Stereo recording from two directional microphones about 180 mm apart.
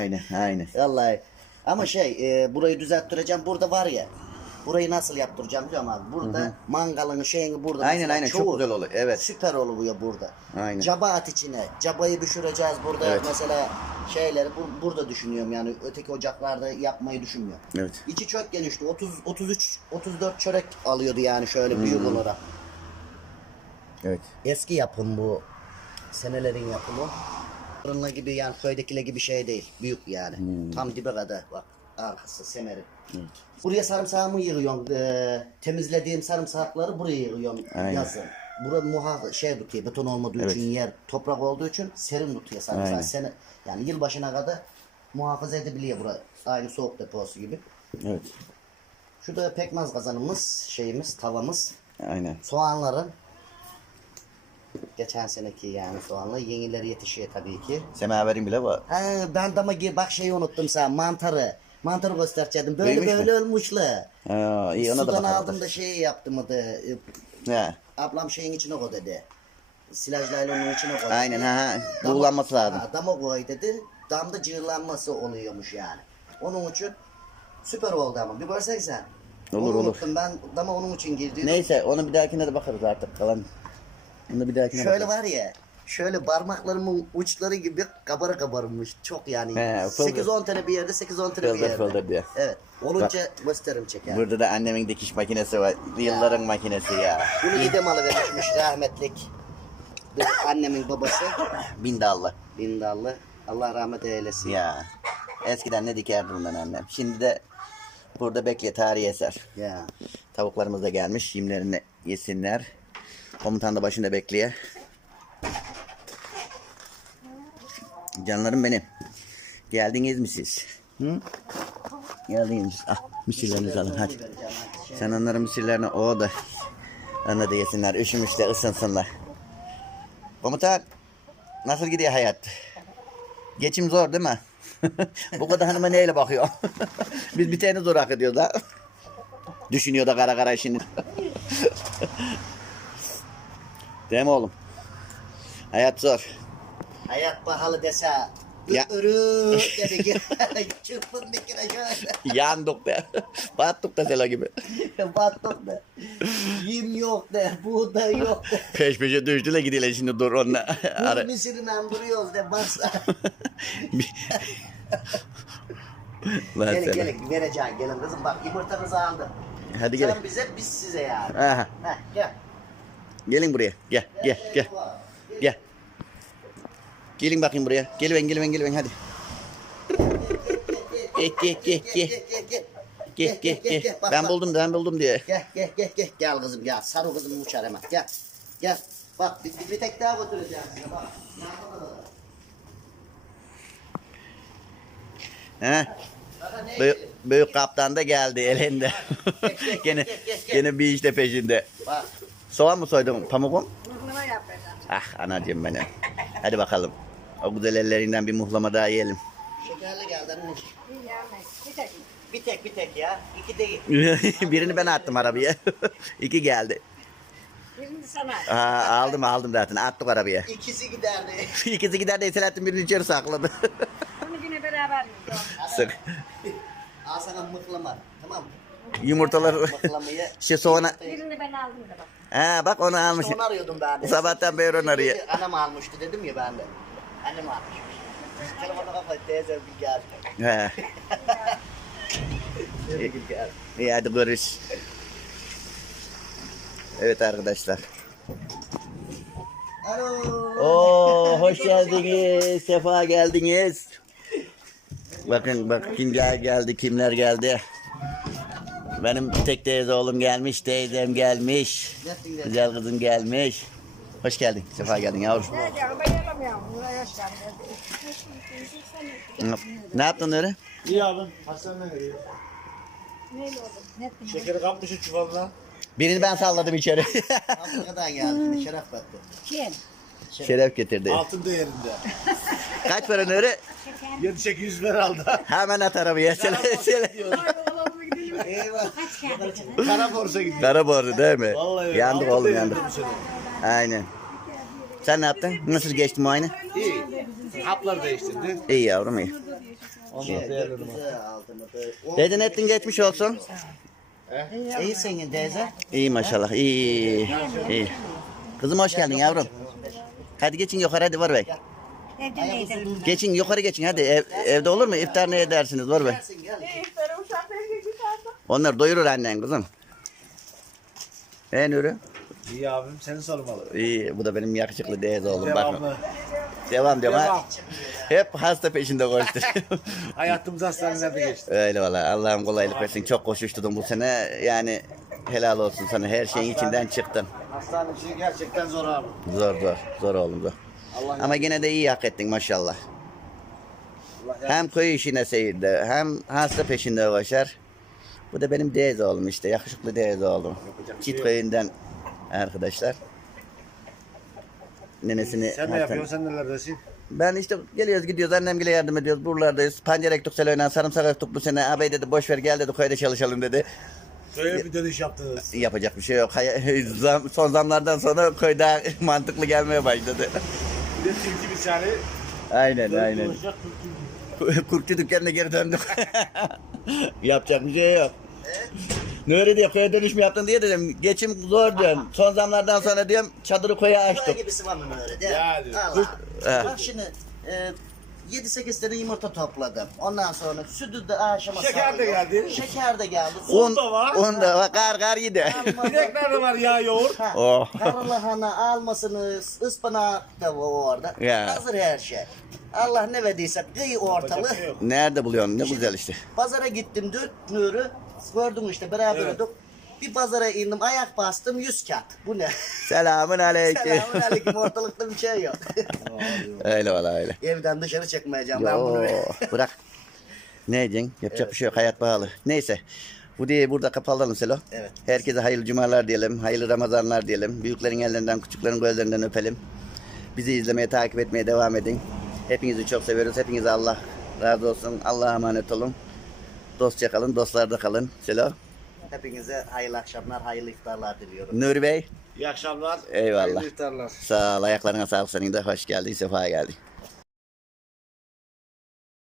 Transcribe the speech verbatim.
Aynen aynen. Vallahi. Ama şey e, burayı düzelttireceğim. Burada var ya. Burayı nasıl yaptıracağım biliyor musun abi? Burada hı hı. mangalın şeyini burada. Aynen aynen çoğu, çok güzel oluyor. Evet. Süper oluyor burada. Aynen. Caba at içine. Cabayı düşüreceğiz burada. Evet. Mesela şeyleri bu, burada düşünüyorum yani. Öteki ocaklarda yapmayı düşünmüyorum. Evet. İçi çok genişti. otuz otuz üç otuz dört çörek alıyordu yani şöyle hmm. büyük olarak. Evet. Eski yapım bu. Senelerin yapımı. Fırınla gibi yani köydekiler gibi şey değil. Büyük yani. Hmm. Tam dibe kadar bak. Arkası semeri. Evet. Buraya sarımsağımı yığıyorum. Ee, temizlediğim sarımsakları buraya yığıyorum yazın. Burada muha şey tutuyor. Beton olmadığı evet. için yer toprak olduğu için serin tutuyor sarımsağı. Sene, yani yılbaşına kadar muhafaza edebiliyor burası. Aynı soğuk deposu gibi. Evet. Şurada pekmez kazanımız, şeyimiz, tavamız. Aynen. Soğanların geçen seneki yani soğanla yenileri yetişiyor tabii ki. Semaverin bile var. He, ben dama bak şeyi unuttum sen mantarı. Mantarı göstereceğim. Böyle Büyümüş böyle mi? Ölmüşler. Ha, iyi, ona sudan da aldım da şeyi yaptım adı. Ne? Ablam şeyin içine koy dedi. Silajlayla onun içine koy. Aynen ha. Buğulanması lazım. Ha, dama koy dedi. Damda cığırlanması oluyormuş yani. Onun için süper oldu ama. Bir görsen sen. Olur onu olur. Unuttum. Ben dama onun için girdim. Neyse onu bir dahakine de bakarız artık kalan. Onu bir dahakine şöyle bakarız. Var ya. Şöyle parmaklarımın uçları gibi kabara kabarmış. Çok yani. sekiz on tane bir yerde, sekiz on tane bir yerde. Fıldır diye. Evet. Olunca gösteririm çeker. Burada da annemin dikiş makinesi var. Yılların ya. Makinesi ya. Bunu İdem alıvermiş rahmetlik. Annemin babası. Bindallı. Bindallı. Allah rahmet eylesin. Ya. Eskiden ne dikerdi bundan annem. Şimdi de burada bekle tarihi eser. Ya. Tavuklarımız da gelmiş. Yemlerini yesinler. Komutan da başında bekliyor. Canlarım benim. Geldiniz mi siz? Hı? Geldiniz mi siz? Ah, misirlerinizi alın hadi. Sen onların misirlerini o da onu da yesinler. Üşümüşler, ısınsınlar. Komutan, nasıl gidiyor hayat? Geçim zor değil mi? Bu kadar hanıma neyle bakıyor? Biz bir tane zor hak ediyoruz ha. Düşünüyor da kara kara şimdi. Değil mi oğlum? Hayat zor. Hayat pahalı dese ya. Ürük dedi çırpındık yine şöyle. Yandık da. Battık da sela gibi. Battık da. Yem yok da. Buğday yok da. Peş peşe düştüler gidiyorlar şimdi dur onunla. Bu misirinle duruyoruz da baksa. Gelin gelin vereceğim gelin kızım bak yumurtanızı aldım. Hadi gelin. Sen bize biz size yani. Aha. Heh, gel. Gelin buraya gel gel gel. Gel. Gelin bakayım buraya. Gelin gelin gelin hadi. Gel gel gel gel gel. Gel gel gel. Ben buldum ben buldum diye. Gel gel gel gel. Gel kızım gel. Sarı kızım uçar hemen. Gel. Gel. Bak bir, bir tek daha götüreceğim size bak. He. Büyük, büyük kaptan da geldi elinde. Gene gene bir işte peşinde. Bak. Soğan mı soydun pamukum? Muhlama yapacağım. Ah anacığım benim. Hadi bakalım. O güzel ellerinden bir muhlama daha yiyelim. Şekerli geldi anne. Bir tek. Bir tek bir tek ya. İki değil. Birini ben attım arabaya. İki geldi. Birini sana. Aa, aldım aldım zaten. Attık arabaya. İkisi giderdi. İkisi giderdi. Selahattin birini içeri sakladı. Bunu yine beraber yiyoruz. Al sana mıhlama. Tamam mı? Yumurtalar şey soğana. Birini ben aldım da bak. Ha bak onu almış. İşte onu arıyordum ben de. Sabahtan beri onu arıyor. Anam almıştı dedim ya ben de. Ano mo? Kailan mo nakapatid sa bigas? Haa. Iya, ada guris. Evet arkadaşlar. Alo. Oo, hoş geldiniz. Sefa geldiniz. Bakın bak kimler geldi, kimler geldi. Benim tek teyze oğlum gelmiş, teyzem gelmiş. Güzel kızım gelmiş. Hoş geldin, sefa geldin yavrum. Ne yaptın öyle? İyi abi, hastaneden geliyor. Neyle oldu? Şekeri kapmışı çuvalına. Birini ben salladım içeri. Afrika'dan geldi, Şeref baktı. Kim? Şeref, Şeref getirdi. Altın değerinde. Kaç para öyle? yedi sekiz yüz lira aldı. Hemen at arabaya. Eyvah. Kara borsa gidiyor. Kara borsa değil mi? Vallahi yandık oğlum yandık. Aynen. Sen ne yaptın? Nasıl geçti muayene? İyi. Haplar değiştirdi. İyi yavrum iyi. Deden ettin geçmiş olsun. He? İyi senin teyze. İyi maşallah. İyi. İyi. Kızım hoş geldin yavrum. Hadi geçin yukarı hadi var bey. Geçin yukarı geçin hadi. Ev, evde olur mu? İftar ne edersiniz var bey? Onlar doyurur annen kızım. Ne Nuri? İyi abim seni sormalı. İyi bu da benim yakışıklı teyze oğlum. Devamlı. Bakın. Devam devam. Devam. Hep hasta peşinde koştu. Hayatımız hastanelerde geçti. Öyle valla Allah'ım kolaylık versin. Çok koşuşturdum bu sene. Yani helal olsun sana her şeyin hastane, içinden çıktın. Hastane için gerçekten zor abi. Zor zor. Zor oğlum zor. Allah ama yine de iyi hak ettin maşallah. Hem köy işine seyirde hem hasta peşinde koşar. Bu da benim teyze oğlum işte. Yakışıklı teyze oğlum. Çit köyünden arkadaşlar. Nenesini... Sen ne yapıyorsun? Sen nelerdesin? Ben işte geliyoruz gidiyoruz. Annemgile yardım ediyoruz. Buralardayız. Pancar ektik seleyle sarımsak ektik bu sene. Ağabey dedi boş ver gel dedi köyde çalışalım dedi. Köye bir dönüş yaptınız. Yapacak bir şey yok. Son zamlardan sonra köyde mantıklı gelmeye başladı. Bir de tilki misali. Aynen böyle aynen. Kurtçu dükkanına geri döndük. Yapacak bir şey yok. Ne öyle diye köye dönüş mü yaptın diye dedim. Geçim zor diyorum. Son zamlardan sonra diyorum çadırı koya açtık. Köy gibisi var mı öyle değil mi? Ya diyor. Bak şimdi e, yedi sekiz tane yumurta topladım. Ondan sonra sütü de aşama şeker de geldi. Şeker de geldi. Un da var. Un da var. Kar kar yedi. İnekler de var ya yoğurt. Oh. Karalahana almasınız. Ispanak da orada. Ya. Hazır her şey. Allah ne verdiyse kıyı ortalığı. Nerede buluyorsun? Ne şimdi, güzel işte. Pazara gittim dün Nuri. Gördün işte beraber evet. Olduk. Bir pazara indim ayak bastım yüz kat. Bu ne? Selamun aleyküm. Selamun aleyküm ortalıkta bir şey yok. Öyle valla öyle. Evden dışarı çekmeyeceğim ben bunu. Bırak. Ne edeceksin? Yapacak evet. Bir şey yok hayat pahalı. Neyse. Bu diye burada kapatalım Selo. Evet. Herkese hayırlı cumalar diyelim. Hayırlı Ramazanlar diyelim. Büyüklerin ellerinden küçüklerin gözlerinden öpelim. Bizi izlemeye takip etmeye devam edin. Hepinizi çok seviyoruz. Hepinize Allah razı olsun. Allah'a emanet olun. Dostça kalın, dostlarda kalın. Selo. Hepinize hayırlı akşamlar, hayırlı iftarlar diliyorum. Nuri Bey. İyi akşamlar. Eyvallah. Hayırlı iftarlar. Sağ ol. Ayaklarına sağlık senin de. Hoş geldin, sefa geldin.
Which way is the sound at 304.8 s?
35° left (ahead or behind).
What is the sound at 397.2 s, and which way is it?
Speech, 5° left (ahead or behind).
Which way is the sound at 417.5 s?
30° left (ahead or behind).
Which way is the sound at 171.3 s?
15° left (ahead or behind).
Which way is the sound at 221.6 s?
10° left (ahead or behind).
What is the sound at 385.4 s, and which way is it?
Speech, 30° right (ahead or behind).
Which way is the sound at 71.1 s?
5° left (ahead or behind).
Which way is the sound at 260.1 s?
10° left (ahead or behind).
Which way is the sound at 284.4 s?
Centre (ahead or behind).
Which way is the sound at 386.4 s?
10° left (ahead or behind).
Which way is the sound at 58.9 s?
15° right (ahead or behind).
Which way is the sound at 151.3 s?
60° right (ahead or behind).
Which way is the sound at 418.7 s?
15° left (ahead or behind).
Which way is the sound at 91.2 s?
15° left (ahead or behind).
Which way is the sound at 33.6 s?
40° right (ahead or behind).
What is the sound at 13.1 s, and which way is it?
A man's voice, centre (ahead or behind).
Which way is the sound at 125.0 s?
10° left (ahead or behind).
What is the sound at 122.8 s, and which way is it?
Speech, 45° left (ahead or behind).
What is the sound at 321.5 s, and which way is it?
A man's voice, 5° left (ahead or behind).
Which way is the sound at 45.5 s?
50° right (ahead or behind).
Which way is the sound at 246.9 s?
15° left (ahead or behind).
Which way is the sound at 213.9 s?
15° left (ahead or behind).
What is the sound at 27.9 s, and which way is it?
Speech, 60° right (ahead or behind).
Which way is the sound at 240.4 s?
10° left (ahead or behind).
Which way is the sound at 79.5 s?
10° left (ahead or behind).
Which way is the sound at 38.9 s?
40° right (ahead or behind).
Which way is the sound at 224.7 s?
10° left (ahead or behind).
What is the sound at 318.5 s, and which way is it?
Speech, 5° left (ahead or behind).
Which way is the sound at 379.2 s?
45° left (ahead or behind).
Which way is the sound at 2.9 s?
30° right (ahead or behind).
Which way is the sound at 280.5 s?
15° left (ahead or behind).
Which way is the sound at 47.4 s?
45° right (ahead or behind).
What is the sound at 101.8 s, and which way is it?
Speech, 30° left (ahead or behind).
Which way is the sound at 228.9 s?
15° left (ahead or behind).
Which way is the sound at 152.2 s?
5° left (ahead or behind).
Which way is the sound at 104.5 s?
25° left (ahead or behind).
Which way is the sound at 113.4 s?
20° left (ahead or behind).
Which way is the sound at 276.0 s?
10° left (ahead or behind).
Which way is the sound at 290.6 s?
10° left (ahead or behind).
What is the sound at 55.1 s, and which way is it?
A man's voice, 40° right (ahead or behind).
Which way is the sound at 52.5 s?
25° right (ahead or behind).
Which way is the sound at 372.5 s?
15° left (ahead or behind).